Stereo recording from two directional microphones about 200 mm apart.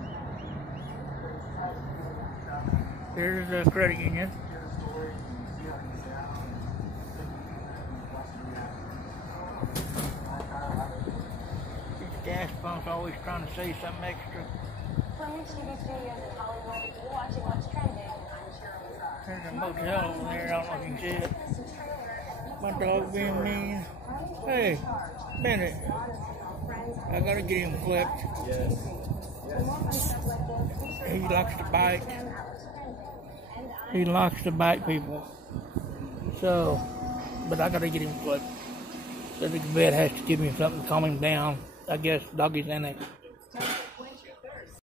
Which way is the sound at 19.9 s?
5° right (ahead or behind).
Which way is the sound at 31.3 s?
50° right (ahead or behind).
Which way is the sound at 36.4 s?
10° right (ahead or behind).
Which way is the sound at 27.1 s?
50° right (ahead or behind).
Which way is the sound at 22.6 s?
50° right (ahead or behind).